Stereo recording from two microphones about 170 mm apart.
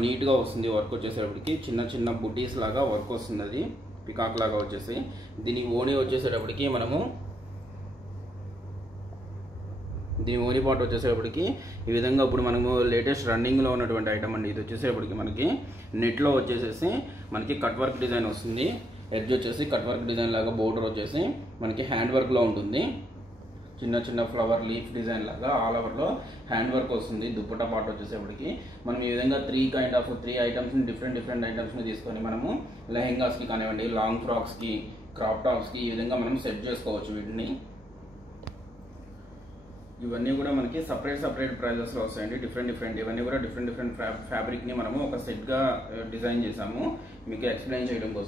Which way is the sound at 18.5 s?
35° right (ahead or behind).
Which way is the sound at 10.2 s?
25° right (ahead or behind).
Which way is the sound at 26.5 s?
25° right (ahead or behind).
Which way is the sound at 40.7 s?
10° right (ahead or behind).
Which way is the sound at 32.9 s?
25° right (ahead or behind).